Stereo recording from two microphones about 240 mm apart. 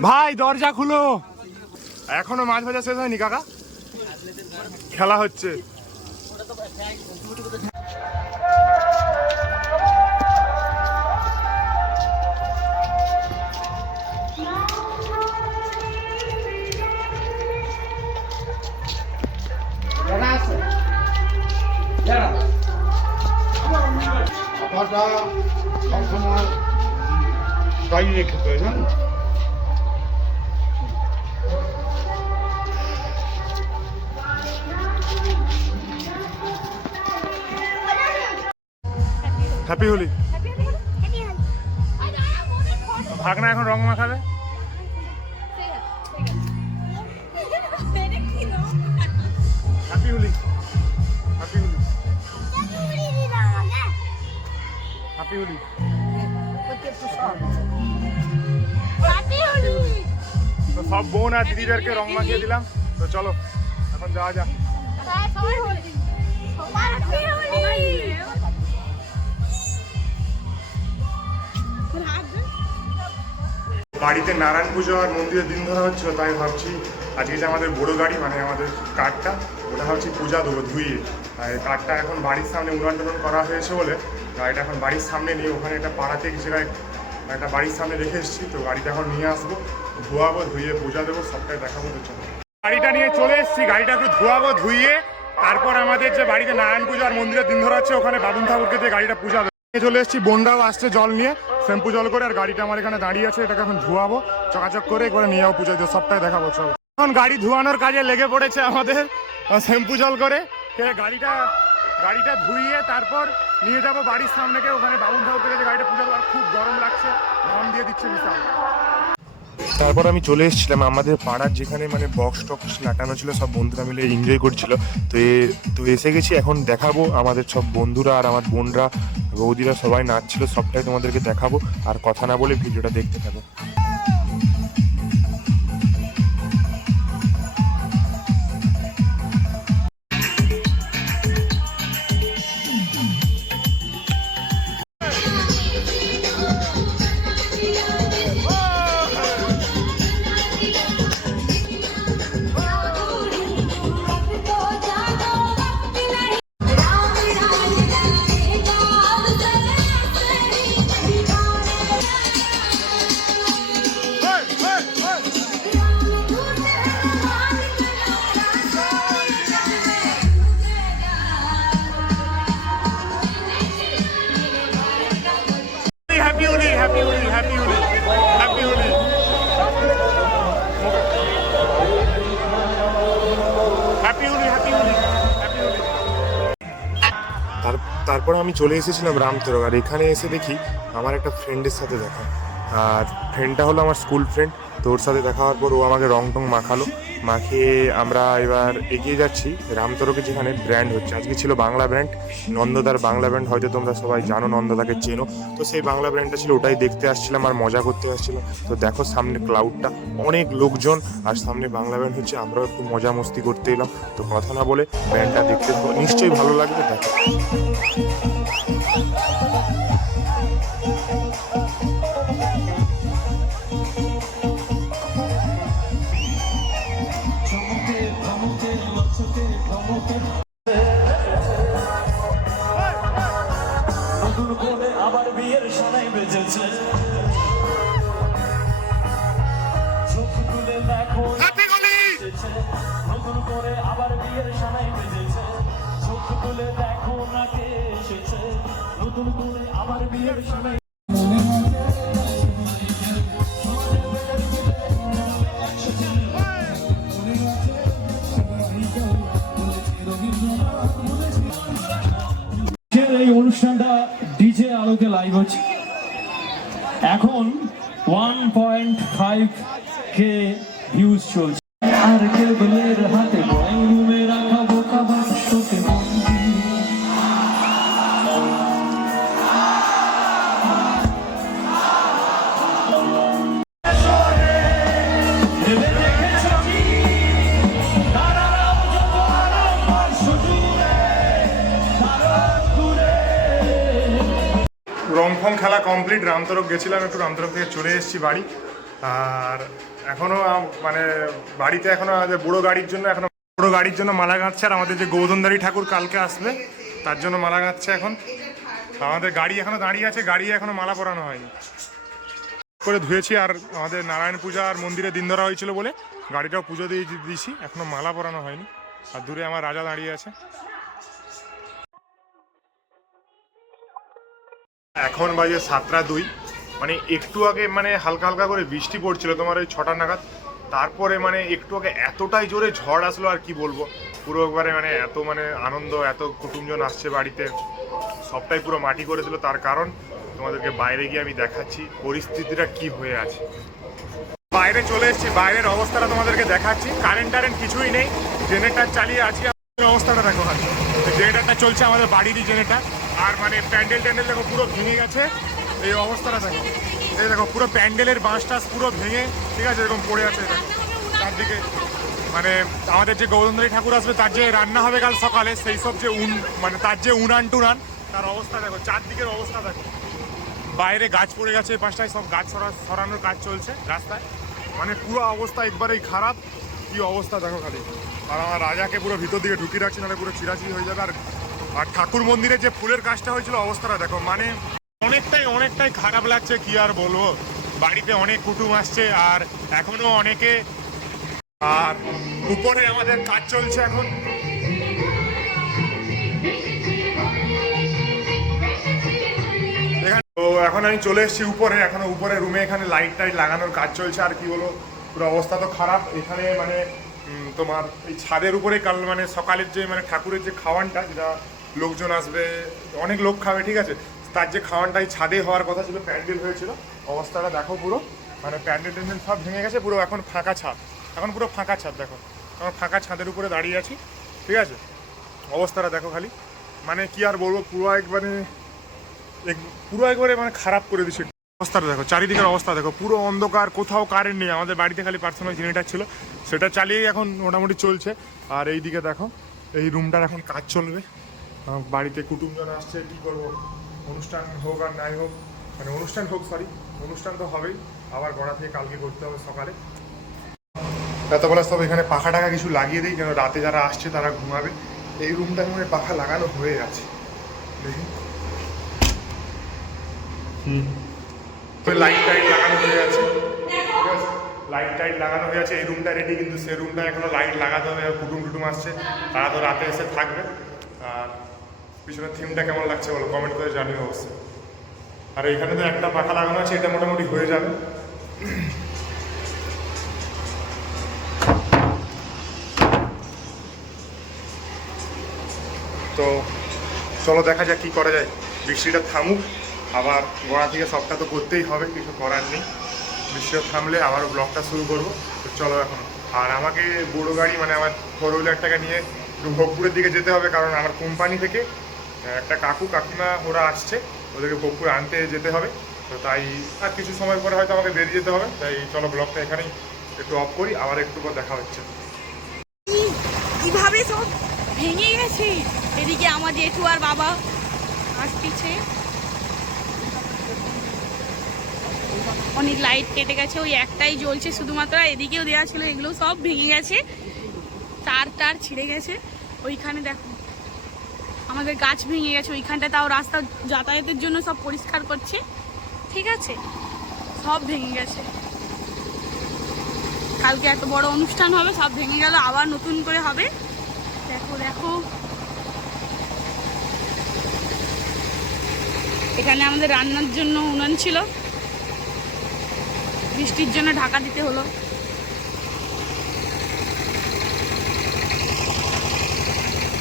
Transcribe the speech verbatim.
ভাই দরজা খুলো। এখনো মাছ ভাজা শেষ হয়নি কাকা, খেলা হচ্ছে। সবসময় তাই রেখে প্রয়োজন। হ্যাপি হোলি। ভাগনা এখন রং মাখাবে। Happy Holi, happy Holi, happy Holi. তো সব বোন আর দিদিদেরকে রং মাখিয়ে দিলাম। তো চলো এখন যাওয়া যাক। বাড়িতে নারায়ণ পুজো আর মন্দিরের দিন ধরা হচ্ছিল, তাই ভাবছি আজকে যে আমাদের বড়ো গাড়ি মানে আমাদের কাঠটা ওটা ভাবছি পূজা দেবো ধুইয়ে। আর কাঠটা এখন বাড়ির সামনে উনান টুনান করা হয়েছে বলে গাড়িটা এখন বাড়ির সামনে নিয়ে ওখানে একটা পাড়াতে এক জায়গায় একটা বাড়ির সামনে রেখে এসেছি। তো গাড়িটা এখন নিয়ে আসবো, ধোয়াবো, ধুইয়ে পূজা দেবো, সবটাই দেখাবো। তো চলো গাড়িটা নিয়ে চলে এসেছি, গাড়িটা একটু ধোয়াবো, ধুইয়ে তারপর আমাদের যে বাড়িতে নারায়ণ পুজো আর মন্দিরের দিন ধরা হচ্ছে ওখানে বাবুন ঠাকুরকে দিয়ে গাড়িটা পূজা দেবো। চলে এসেছি, বোনরাও আসছে জল নিয়ে, শ্যাম্পু জল করে। আর গাড়িটা আমার এখানে দাঁড়িয়ে আছে, এটাকে এখন ধোয়াবো চকাচক করে, একবারে নিয়ে যাবো পুজো দিয়ে, সবটাই দেখাবো। চলো এখন গাড়ি ধোয়ানোর কাজে লেগে পড়েছে আমাদের, শ্যাম্পু জল করে গাড়িটা গাড়িটা ধুইয়ে তারপর নিয়ে যাবো বাড়ির সামনেকে, ওখানে বাবুন ঠাকুরকে দিয়ে গাড়িটা পূজা দেবো। আর খুব গরম লাগছে, ঘাম দিয়ে দিচ্ছে বিশাল। তারপর আমি চলে এসেছিলাম আমাদের পাড়ার যেখানে মানে বক্স টক্স লাগানো ছিল, সব বন্ধুরা মিলে এনজয় করছিল। তো তো এসে গেছি, এখন দেখাবো আমাদের সব বন্ধুরা আর আমার বোনরা বৌদিরা সবাই নাচছিল, সবটাই তোমাদেরকে দেখাবো। আর কথা না বলে ভিডিওটা দেখতে থাকো। তারপর আমি চলে এসেছিলাম রামতরক। আর এখানে এসে দেখি আমার একটা ফ্রেন্ডের সাথে দেখা, আর ফ্রেন্ডটা হলো আমার স্কুল ফ্রেন্ড। তো ওর সাথে দেখা হওয়ার পর ও আমাকে রং টং মাখালো, মাখিয়ে আমরা এবার এগিয়ে যাচ্ছি রামতরকে, যেখানে ব্র্যান্ড হচ্ছে। আজকে ছিল বাংলা ব্র্যান্ড, নন্দদার বাংলা ব্র্যান্ড, হয়তো তোমরা সবাই জানো, নন্দদাকে চেনো। তো সেই বাংলা ব্র্যান্ডটা ছিল, ওটাই দেখতে আসছিলাম আর মজা করতে আসছিলাম। তো দেখো সামনে ক্লাউডটা, অনেক লোকজন, আর সামনে বাংলা ব্র্যান্ড হচ্ছে, আমরাও একটু মজা মস্তি করতে এলাম। তো কথা না বলে ব্র্যান্ডটা দেখতে নিশ্চয়ই ভালো লাগবে, দেখো। আবার বিয়ের সময় বেজেছে, চোখ তুলে দেখো নতুন করে আবার বিয়ের সময় বেজেছে, চোখ তুলে দেখো না কে এসেছে, নতুন করে আবার বিয়ের সময়। এই অনুষ্ঠানটা ডিজে আলোকে লাইভ হচ্ছে। এখন one point five K views চলছে। আর কেবলের হাতে ড্রয়িং রুমে রাখা বোকা বাক্সতে বন্দি, রং ফং খেলা কমপ্লিট। রামতরক গেছিলাম একটু, রামতরক থেকে চলে এসেছি বাড়ি। আর এখনও মানে বাড়িতে এখনও বুড়ো গাড়ির জন্য এখনও বুড়ো গাড়ির জন্য মালা গাঁথছে। আর আমাদের যে গৌধনধারী ঠাকুর কালকে আসবে তার জন্য মালা গাঁথছে। এখন আমাদের গাড়ি এখনও দাঁড়িয়ে আছে, গাড়ি এখনও মালা পরানো হয়নি করে ধুয়েছি। আর আমাদের নারায়ণ পূজা আর মন্দিরে দিন ধরা হয়েছিল বলে গাড়িটাও পুজো দিয়ে দিয়েছি, এখনও মালা পরানো হয়নি। আর দূরে আমার রাজা দাঁড়িয়ে আছে। এখন বাজে সাতটা দুই, মানে একটু আগে মানে হালকা হালকা করে বৃষ্টি পড়ছিল তোমার ওই ছটা নাগাদ। তারপরে মানে একটু আগে এতটাই জোরে ঝড় আসলো আর কি বলবো, পুরো একবারে মানে এত মানে আনন্দ, এত কুটুমজন আসছে বাড়িতে, সবটাই পুরো মাটি করে দিল। তার কারণ তোমাদেরকে বাইরে গিয়ে আমি দেখাচ্ছি পরিস্থিতিটা কি হয়ে আছে। বাইরে চলে এসেছি, বাইরের অবস্থাটা তোমাদেরকে দেখাচ্ছি। কারেন্ট টারেন্ট কিছুই নেই, জেনারেটার চালিয়ে আছি। অবস্থাটা দেখো, জেনারেটারটা চলছে আমাদের বাড়িরই জেনারেটার। আর মানে প্যান্ডেল ট্যান্ডেল দেখো পুরো ভেঙে গেছে, এই অবস্থাটা দেখো। এই দেখো পুরো প্যান্ডেলের বাঁশ টাস পুরো ভেঙে ঠিক আছে এরকম পড়ে আছে। দেখো চারদিকে মানে আমাদের যে গৌধনধারী ঠাকুর আসবে তার যে রান্না হবে কাল সকালে, সেই সব যে উন মানে তার যে উনান টুনান তার অবস্থা দেখো, চারদিকের অবস্থা দেখো। বাইরে গাছ পড়ে গেছে, পাঁচটায় সব গাছ সরা সরানোর কাজ চলছে রাস্তায়, মানে পুরো অবস্থা একবারেই খারাপ। কি অবস্থা দেখো খালি। আর আমার রাজাকে পুরো ভিতর দিকে ঢুকিয়ে রাখছি, নাহলে পুরো চিরাচিরি হয়ে যাবে। আর আর ঠাকুর মন্দিরে যে ফুলের কাজটা হয়েছিল অবস্থাটা দেখো, মানে অনেকটাই অনেকটাই খারাপ লাগছে। কি আর বলবো, বাড়িতে অনেক কুটুম আসছে আর এখনো অনেকে। আর উপরে আমাদের কাজ চলছে এখন। তো এখন আমি চলে এসেছি উপরে, এখনো উপরে রুমে এখানে লাইট টাইট লাগানোর কাজ চলছে। আর কি বলবো, পুরো অবস্থা তো খারাপ এখানে। মানে তোমার এই ছাদের উপরে কাল মানে সকালের যে মানে ঠাকুরের যে খাওয়ানটা, যেটা লোকজন আসবে অনেক লোক খাবে ঠিক আছে, তার যে খাওয়ানটা এই ছাদে হওয়ার কথা ছিল, প্যান্ডেল হয়েছিল। অবস্থাটা দেখো পুরো মানে প্যান্ডেল ট্যান্ডেল সব ভেঙে গেছে, পুরো এখন ফাঁকা ছাদ, এখন পুরো ফাঁকা ছাদ দেখো। এখন ফাঁকা ছাদের উপরে দাঁড়িয়ে আছি ঠিক আছে। অবস্থাটা দেখো খালি, মানে কি আর বলবো, পুরো একবারে পুরো একবারে মানে খারাপ করে দিচ্ছে অবস্থাটা দেখো। চারিদিকের অবস্থা দেখো, পুরো অন্ধকার, কোথাও কারেন্ট নেই। আমাদের বাড়িতে খালি পার্সোনাল জেনারেটার ছিল, সেটা চালিয়েই এখন মোটামুটি চলছে। আর এই দিকে দেখো, এই রুমটার এখন কাজ চলবে। বাড়িতে কুটুমজন আসছে, কী করবো, অনুষ্ঠান হোক আর নাই হোক, মানে অনুষ্ঠান হোক সরি অনুষ্ঠান তো হবেই। আবার গড়া থেকে কালকে করতে হবে সকালে। এতবেলা সব এখানে পাখা টাকা কিছু লাগিয়ে দিই, যেন রাতে যারা আসছে তারা ঘুমাবে। এই রুমটার মধ্যে পাখা লাগানো হয়ে গেছে দেখি, লাইট টাইট লাগানো হয়ে আছে ঠিক আছে, লাইট টাইট লাগানো হয়ে আছে। এই রুমটা রেডি, কিন্তু সে রুমটা এখনো লাইট লাগাতে হবে। কুটুম টুটুম আসছে, তারা তো রাতে এসে থাকবে। আর পিছনের থিমটা কেমন লাগছে বলো, কমেন্ট করে জানিও অবশ্যই। আর এখানে তো একটা পাখা লাগানো আছে, এটা মোটামুটি হয়ে যাবে। তো চলো দেখা যাক কী করা যায়। বৃষ্টিটা থামুক, আবার গোড়া থেকে সবটা তো করতেই হবে, কিছু করার নেই। বৃষ্টিটা থামলে আবারও ব্লগটা শুরু করবো। তো চলো এখন। আর আমাকে বড়ো গাড়ি মানে আমার ফোর হুইলারটাকে নিয়ে একটু ভোগপুরের দিকে যেতে হবে, কারণ আমার কোম্পানি থেকে একটা কাকু কাকিমা ওরা আসছে, ওদেরকে ভোগপুরে আনতে যেতে হবে। তো তাই আর কিছু সময় পরে হয়তো আমাকে বেরিয়ে যেতে হবে। তাই চলো ব্লগটা এখানেই একটু অফ করি, আবার একটু পর দেখা হচ্ছে। কিভাবে সব ভেঙে গেছে, এদিকে আমার জেঠু আর বাবা আসছে, অনেক লাইট কেটে গেছে, ওই একটাই জ্বলছে শুধুমাত্র। এদিকেও দেওয়া ছিল, এগুলো সব ভেঙে গেছে, তার টার ছিঁড়ে গেছে। ওইখানে দেখো আমাদের গাছ ভেঙে গেছে, ওইখানটা তাও রাস্তা যাতায়াতের জন্য সব পরিষ্কার করছে ঠিক আছে, সব ভেঙে গেছে। কালকে এত বড় অনুষ্ঠান হবে, সব ভেঙে গেল, আবার নতুন করে হবে। দেখো দেখো এখানে আমাদের রান্নার জন্য উনান ছিল, বৃষ্টির জন্য ঢাকা দিতে হলো।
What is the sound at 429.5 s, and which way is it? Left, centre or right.
Speech, centre.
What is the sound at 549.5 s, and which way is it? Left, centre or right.
Speech, centre.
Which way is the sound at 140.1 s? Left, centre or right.
Centre.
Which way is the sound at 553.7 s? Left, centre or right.
Centre.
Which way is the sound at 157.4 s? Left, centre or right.
Centre.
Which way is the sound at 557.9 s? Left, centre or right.
Left.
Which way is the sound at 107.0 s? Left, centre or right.
Centre.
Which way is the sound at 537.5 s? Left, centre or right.
Centre.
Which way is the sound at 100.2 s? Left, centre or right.
Centre.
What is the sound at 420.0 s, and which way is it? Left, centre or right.
Speech, centre.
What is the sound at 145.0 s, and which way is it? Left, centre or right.
Music, centre.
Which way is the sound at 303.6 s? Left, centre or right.
Centre.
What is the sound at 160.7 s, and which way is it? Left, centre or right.
Music, centre.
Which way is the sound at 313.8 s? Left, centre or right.
Centre.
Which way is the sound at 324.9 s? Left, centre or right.
Centre.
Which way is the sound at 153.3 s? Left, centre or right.
Centre.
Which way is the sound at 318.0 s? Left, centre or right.
Centre.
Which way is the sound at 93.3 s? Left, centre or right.
Centre.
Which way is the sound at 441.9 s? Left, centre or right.
Centre.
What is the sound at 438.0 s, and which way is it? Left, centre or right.
Speech, centre.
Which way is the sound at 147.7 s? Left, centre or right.
Right.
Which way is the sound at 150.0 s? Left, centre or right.
Right.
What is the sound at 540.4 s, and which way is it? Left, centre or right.
Speech, centre.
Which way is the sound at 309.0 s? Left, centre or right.
Centre.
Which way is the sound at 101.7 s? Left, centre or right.
Centre.